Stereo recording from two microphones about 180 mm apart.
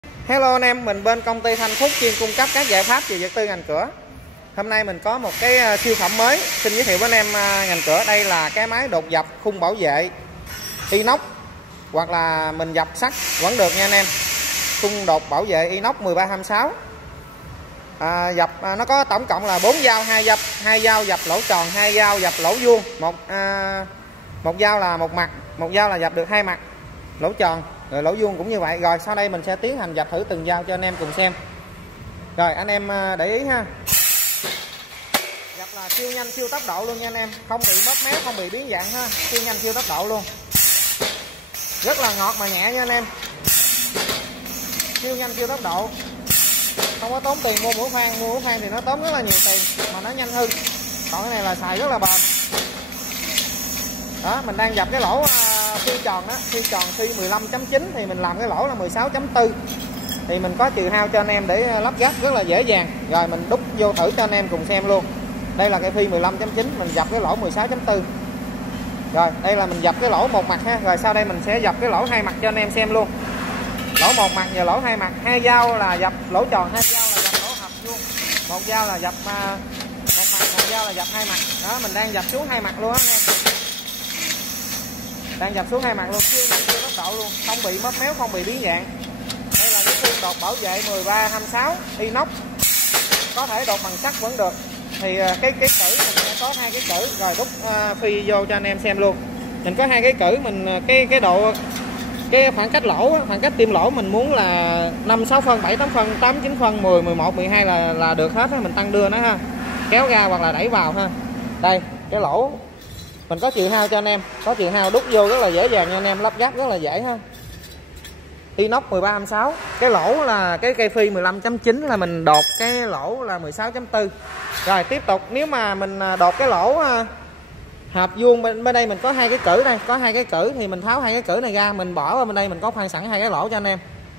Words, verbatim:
Hello anh em, mình bên công ty Thanh Phúc chuyên cung cấp các giải pháp về vật tư ngành cửa. Hôm nay mình có một cái siêu phẩm mới xin giới thiệu với anh em ngành cửa. Đây là cái máy đột dập khung bảo vệ inox hoặc là mình dập sắt vẫn được nha anh em. Khung đột bảo vệ inox mười ba hai mươi sáu. À, dập nó có tổng cộng là bốn dao, hai dập, hai dao dập lỗ tròn, hai dao dập lỗ vuông, một à, một dao là một mặt, một dao là dập được hai mặt, lỗ tròn, rồi lỗ vuông cũng như vậy. Rồi sau đây mình sẽ tiến hành dập thử từng dao cho anh em cùng xem. Rồi anh em để ý ha. Dập là siêu nhanh siêu tốc độ luôn nha anh em, không bị bóp méo, không bị biến dạng ha, siêu nhanh siêu tốc độ luôn. Rất là ngọt mà nhẹ nha anh em. Siêu nhanh siêu tốc độ. Không có tốn tiền mua mũi khoan, mua mũi khoan thì nó tốn rất là nhiều tiền mà nó nhanh hơn. Còn cái này là xài rất là bền. Đó, mình đang dập cái lỗ phi tròn đó, phi tròn phi mười lăm chấm chín thì mình làm cái lỗ là mười sáu chấm bốn. Thì mình có trừ hao cho anh em để lắp ráp rất là dễ dàng. Rồi mình đúc vô thử cho anh em cùng xem luôn. Đây là cái phi mười lăm chấm chín, mình dập cái lỗ mười sáu chấm bốn. Rồi, đây là mình dập cái lỗ một mặt ha. Rồi sau đây mình sẽ dập cái lỗ hai mặt cho anh em xem luôn. Lỗ một mặt và lỗ hai mặt, hai dao là dập lỗ tròn, hai dao là dập lỗ hộp vuông, một dao là dập uh, một mặt, một dao là dập hai mặt. Đó, mình đang dập xuống hai mặt luôn á anh em. Đang dập xuống hai mặt luôn, siêu nhanh siêu tốc độ luôn, không bị mất méo, không bị biến dạng. Đây là cái khung đột bảo vệ mười ba hai mươi sáu inox, có thể đột bằng sắt vẫn được. Thì cái cái cử mình sẽ có hai cái cử, rồi đúc uh, phi vô cho anh em xem luôn. Mình có hai cái cử, mình cái cái độ cái khoảng cách lỗ, khoảng cách tiêm lỗ mình muốn là năm sáu phân, bảy tám phân, tám chín phân, mười, mười một, mười hai là là được hết á, mình tăng đưa nó ha. Kéo ra hoặc là đẩy vào ha. Đây, cái lỗ mình có chịu hao cho anh em, có chịu hao đúc vô rất là dễ dàng nha anh em, lắp ráp rất là dễ ha. Inox mười ba hai mươi sáu, cái lỗ là cái cây phi mười lăm chấm chín là mình đột cái lỗ là mười sáu chấm bốn. Rồi tiếp tục, nếu mà mình đột cái lỗ hộp vuông bên, bên đây mình có hai cái cử đây, có hai cái cử thì mình tháo hai cái cử này ra, mình bỏ vào bên đây mình có khoan sẵn hai cái lỗ cho anh em.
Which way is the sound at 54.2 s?
15° left (ahead or behind).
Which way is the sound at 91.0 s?
15° left (ahead or behind).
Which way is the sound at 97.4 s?
25° left (ahead or behind).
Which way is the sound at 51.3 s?
20° left (ahead or behind).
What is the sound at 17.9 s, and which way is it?
Speech, 15° left (ahead or behind).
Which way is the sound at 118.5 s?
20° left (ahead or behind).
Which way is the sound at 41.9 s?
20° left (ahead or behind).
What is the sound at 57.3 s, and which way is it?
Speech, 20° left (ahead or behind).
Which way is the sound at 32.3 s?
20° left (ahead or behind).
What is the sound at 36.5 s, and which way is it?
A man's voice, 20° left (ahead or behind).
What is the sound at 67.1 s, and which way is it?
Speech, 20° left (ahead or behind).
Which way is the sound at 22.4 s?
15° left (ahead or behind).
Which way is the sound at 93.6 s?
15° left (ahead or behind).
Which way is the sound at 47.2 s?
25° left (ahead or behind).